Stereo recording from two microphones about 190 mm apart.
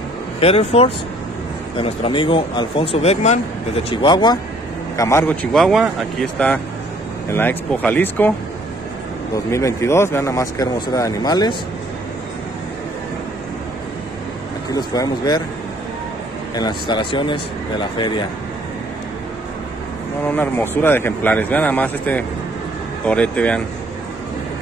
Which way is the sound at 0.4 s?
30° left (ahead or behind).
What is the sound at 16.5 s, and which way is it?
Speech, 20° left (ahead or behind).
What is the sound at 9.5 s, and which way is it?
Speech, 15° left (ahead or behind).